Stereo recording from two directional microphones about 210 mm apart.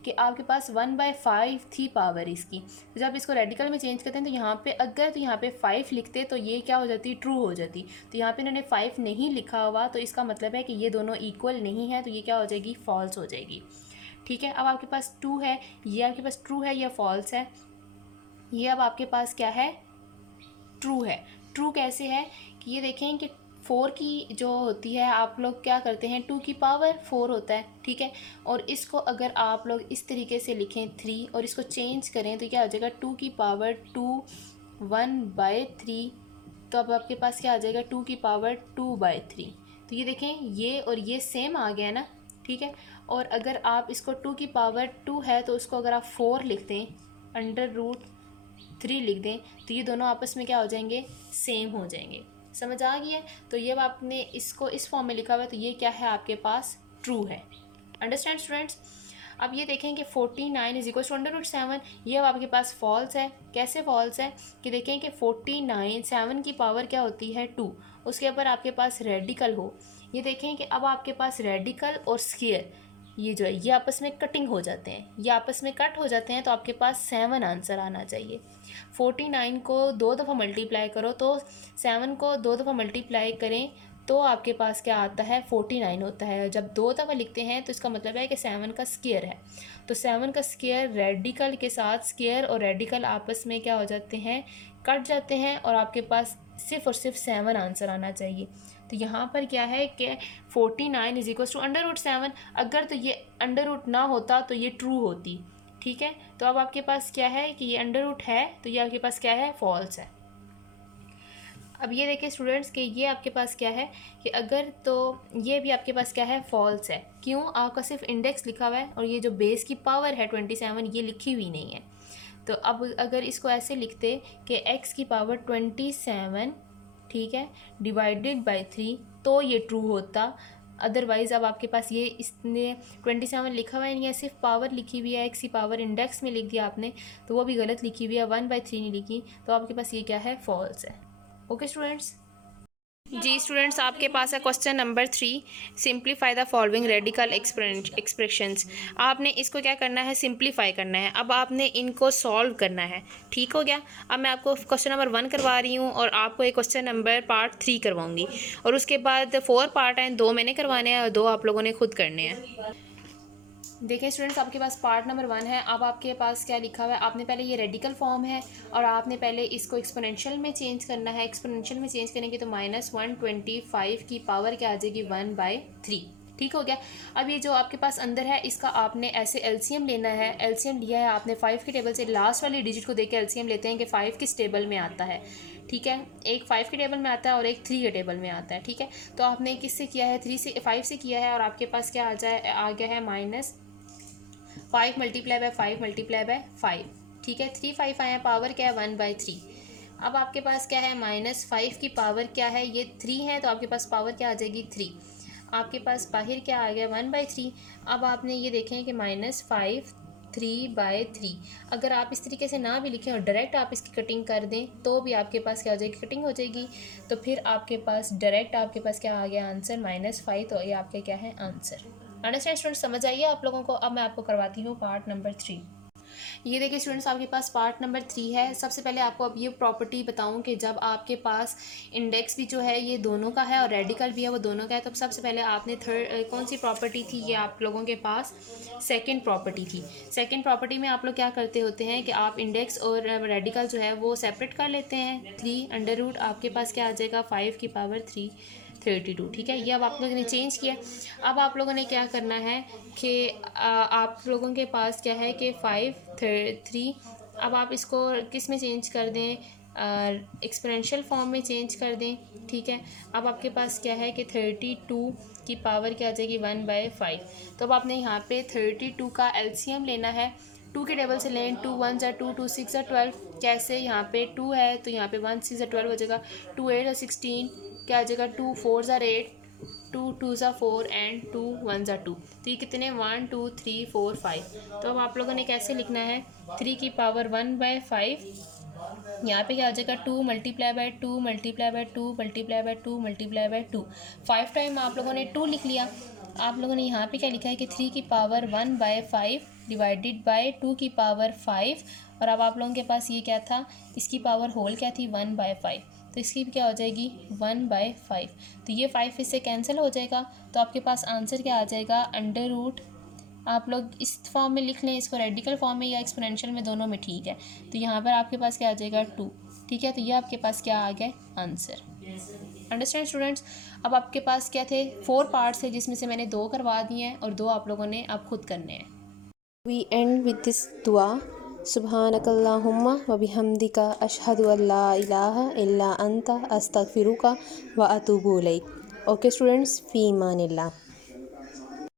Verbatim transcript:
कि आपके पास one by five थी पावर इसकी। तो जब इसको रेडिकल में चेंज करते हैं तो यहाँ पे अगर तो यहाँ पे फाइव लिखते तो ये क्या हो जाती, ट्रू हो जाती। तो यहाँ पे इन्होंने फाइव नहीं लिखा हुआ, तो इसका मतलब है कि ये दोनों इक्वल नहीं है, तो ये क्या हो जाएगी, फॉल्स हो जाएगी। ठीक है, अब आपके पास टू है, ये आपके पास ट्रू है या फॉल्स है, ये अब आपके पास क्या है, ट्रू है। ट्रू कैसे है कि ये देखें कि फोर की जो होती है, आप लोग क्या करते हैं, टू की पावर फोर होता है, ठीक है, और इसको अगर आप लोग इस तरीके से लिखें थ्री और इसको चेंज करें तो क्या हो जाएगा, टू की power to one by three, तो अब आपके पास क्या आ जाएगा, टू की पावर टू बाई थ्री। तो ये देखें ये और ये सेम आ गया ना, ठीक है। और अगर आप इसको टू की पावर टू है तो उसको अगर आप फोर लिख दें, अंडर रूट थ्री लिख दें, तो ये दोनों आपस में क्या हो जाएंगे, सेम हो जाएंगे। समझ आ गई है। तो ये अब आपने इसको इस फॉर्म में लिखा हुआ है, तो ये क्या है आपके पास, ट्रू है। Understand students. अब ये देखें कि forty nine is equal to under root seven, ये अब आपके पास फॉल्स है। कैसे फॉल्स है कि देखें कि फोर्टी नाइन सेवन की पावर क्या होती है, टू, उसके ऊपर आपके पास रेडिकल हो, ये देखें कि अब आपके पास रेडिकल और स्क्वायर ये जो है ये आपस में कटिंग हो जाते हैं, ये आपस में कट हो जाते हैं, तो आपके पास सेवन आंसर आना चाहिए। फोर्टी नाइन को दो दफ़ा मल्टीप्लाई करो तो सेवन को दो दफ़ा मल्टीप्लाई करें तो आपके पास क्या आता है, फोर्टी नाइन होता है। जब दो दफ़ा लिखते हैं तो इसका मतलब है कि सेवन का स्क्वायर है, तो सेवन का स्क्वायर रेडिकल के साथ, स्क्वायर और रेडिकल आपस में क्या हो जाते हैं, कट जाते हैं, और आपके पास सिर्फ और सिर्फ सेवन आंसर आना चाहिए। तो यहाँ पर क्या है कि forty nine is equal to under root seven, अगर तो ये अंडर रूट ना होता तो ये ट्रू होती, ठीक है। तो अब आपके पास क्या है कि ये अंडर रूट है, तो ये आपके पास क्या है, फॉल्स है। अब ये देखिए स्टूडेंट्स कि ये आपके पास क्या है कि अगर तो ये भी आपके पास क्या है, फॉल्स है। क्यों, आपका सिर्फ इंडेक्स लिखा हुआ है और ये जो बेस की पावर है ट्वेंटी सेवन ये लिखी हुई नहीं है। तो अब अगर इसको ऐसे लिखते कि x की पावर ट्वेंटी सेवन, ठीक है, डिवाइडेड बाई थ्री, तो ये ट्रू होता। अदरवाइज़ अब आपके पास ये इसने ट्वेंटी सेवन लिखा हुआ है नहीं है, सिर्फ पावर लिखी हुई है, एक्स की पावर इंडेक्स में लिख दिया आपने, तो वो भी गलत लिखी हुई है, वन बाई थ्री नहीं लिखी, तो आपके पास ये क्या है, फॉल्स है। Okay students. जी स्टूडेंट्स, आपके पास है question number three, simplify the following radical expressions. आपने इसको क्या करना है, सिंप्लीफाई करना है। अब आपने इनको सॉल्व करना है, ठीक हो गया। अब मैं आपको क्वेश्चन नंबर वन करवा रही हूँ और आपको एक क्वेश्चन नंबर पार्ट थ्री करवाऊँगी, और उसके बाद फोर पार्ट हैं, दो मैंने करवाने हैं और दो आप लोगों ने खुद करने हैं। देखें स्टूडेंट्स, आपके पास पार्ट नंबर वन है। अब आपके पास क्या लिखा हुआ है, आपने पहले ये रेडिकल फॉर्म है और आपने पहले इसको एक्सपोनेंशियल में चेंज करना है। एक्सपोनेंशियल में चेंज करेंगे तो माइनस वन ट्वेंटी फाइव की पावर क्या आ जाएगी, वन बाई थ्री। ठीक हो गया। अब ये जो आपके पास अंदर है इसका आपने ऐसे एलसीएम लेना है। एलसीएम लिया है आपने फाइव की टेबल से, लास्ट वाली डिजिट को देख के एलसीएम लेते हैं कि फाइव किस टेबल में आता है। ठीक है, एक फाइव के टेबल में आता है और एक थ्री के टेबल में आता है। ठीक है, तो आपने किससे किया है, थ्री से फाइव से किया है और आपके पास क्या आ जाए आ गया है minus five multiply by five multiply by five. ठीक है, थ्री फाइव आया, पावर क्या है वन बाई थ्री। अब आपके पास क्या है माइनस फाइव की पावर क्या है, ये थ्री है तो आपके पास पावर क्या आ जाएगी थ्री। आपके पास बाहर क्या आ गया वन बाई थ्री। अब आपने ये देखें कि minus five three by three, अगर आप इस तरीके से ना भी लिखें और डायरेक्ट आप इसकी कटिंग कर दें तो भी आपके पास क्या हो जाएगी, कटिंग हो जाएगी। तो फिर आपके पास डायरेक्ट आपके पास क्या आ गया आंसर माइनस फाइव। तो ये आपके क्या है आंसर। अंडरस्टैंड स्टूडेंट्स, समझ आइए आप लोगों को। अब मैं आपको करवाती हूँ पार्ट नंबर थ्री। ये देखिए स्टूडेंट्स, आपके पास पार्ट नंबर थ्री है। सबसे पहले आपको अब ये प्रॉपर्टी बताऊं कि जब आपके पास इंडेक्स भी जो है ये दोनों का है और रेडिकल भी है वो दोनों का है, तो सबसे पहले आपने थर्ड कौन सी प्रॉपर्टी थी, ये आप लोगों के पास सेकंड प्रॉपर्टी थी। सेकंड प्रॉपर्टी में आप लोग क्या करते होते हैं कि आप इंडेक्स और रेडिकल जो है वो सेपरेट कर लेते हैं। थ्री अंडर रूट आपके पास क्या आ जाएगा फाइव की पावर थ्री थर्टी टू। ठीक है, ये अब आप लोगों ने चेंज किया। अब आप लोगों ने क्या करना है कि आप लोगों के पास क्या है कि फाइव थ्री, अब आप इसको किस में चेंज कर दें, एक्सपोनेंशियल फॉर्म में चेंज कर दें। ठीक है, अब आपके पास क्या है कि थर्टी टू की पावर क्या आ जाएगी वन बाई फाइव। तो अब आपने यहाँ पे थर्टी टू का एलसीएम लेना है। टू के टेबल से लें, टू वन ज़ा टू, टू सिक्स ज़ा ट्वेल्व। कैसे, यहाँ पे टू है तो यहाँ पे वन सिक्स ज़ा ट्वेल्व हो जाएगा, टू एट ज़ा सिक्सटीन, क्या आ जाएगा टू फोर ज़ा एट, टू टू ज़ा फोर एंड टू वन ज़ा टू। तो ये कितने one two three four five. तो अब आप लोगों ने कैसे लिखना है, थ्री की पावर वन बाई फाइव, यहाँ पे क्या आ जाएगा to multiply by two multiply by two multiply by two multiply by two. Five time आप लोगों ने टू लिख लिया। आप लोगों ने यहाँ पे क्या लिखा है कि थ्री की power one by five divided by two की पावर फाइव, और अब आप लोगों के पास ये क्या था, इसकी पावर होल क्या थी वन बाय फाइव, तो इसकी भी क्या हो जाएगी वन बाय फाइव। तो ये फाइव इससे कैंसिल हो जाएगा। तो आपके पास आंसर क्या आ जाएगा अंडर रूट, आप लोग इस फॉर्म में लिख लें, इसको रेडिकल फॉर्म में या एक्सपोनेंशियल में, दोनों में ठीक है। तो यहाँ पर आपके पास क्या आ जाएगा टू। ठीक है, तो ये आपके पास क्या आ गया आंसर। अंडरस्टैंड स्टूडेंट्स, अब आपके पास क्या थे, फोर पार्ट्स है जिसमें से मैंने दो करवा दिए हैं और दो आप लोगों ने अब खुद करने हैं। वी एंड विद दिस दुआ, सुब्हानकल्लाहुम्मा व बिहम्दिका अशहदु अल्ला इलाहा इल्ला अंता अस्तगफिरुका व अतूबु इलैक। ओके स्टूडेंट्स, फी ईमानिल्लाह।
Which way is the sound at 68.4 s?
60° left (ahead or behind).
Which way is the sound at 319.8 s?
50° left (ahead or behind).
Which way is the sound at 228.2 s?
55° left (ahead or behind).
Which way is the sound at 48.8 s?
65° left (ahead or behind).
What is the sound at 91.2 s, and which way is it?
A woman's voice, 60° left (ahead or behind).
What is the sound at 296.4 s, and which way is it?
A woman's voice, 50° left (ahead or behind).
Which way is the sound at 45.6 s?
65° left (ahead or behind).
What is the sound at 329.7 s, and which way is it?
A woman's voice, 25° left (ahead or behind).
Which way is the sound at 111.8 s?
60° left (ahead or behind).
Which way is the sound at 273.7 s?
55° left (ahead or behind).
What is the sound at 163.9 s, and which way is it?
A woman's voice, 55° left (ahead or behind).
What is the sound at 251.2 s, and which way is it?
A woman's voice, 55° left (ahead or behind).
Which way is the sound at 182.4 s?
50° left (ahead or behind).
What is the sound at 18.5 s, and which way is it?
A woman's voice, 65° left (ahead or behind).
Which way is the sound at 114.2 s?
60° left (ahead or behind).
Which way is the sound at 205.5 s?
50° left (ahead or behind).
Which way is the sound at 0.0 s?
60° left (ahead or behind).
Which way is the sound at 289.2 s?
50° left (ahead or behind).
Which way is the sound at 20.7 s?
60° left (ahead or behind).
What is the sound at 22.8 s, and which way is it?
Speech, 60° left (ahead or behind).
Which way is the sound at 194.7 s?
50° left (ahead or behind).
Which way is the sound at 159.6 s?
5° left (ahead or behind).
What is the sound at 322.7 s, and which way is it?
A woman's voice, 50° left (ahead or behind).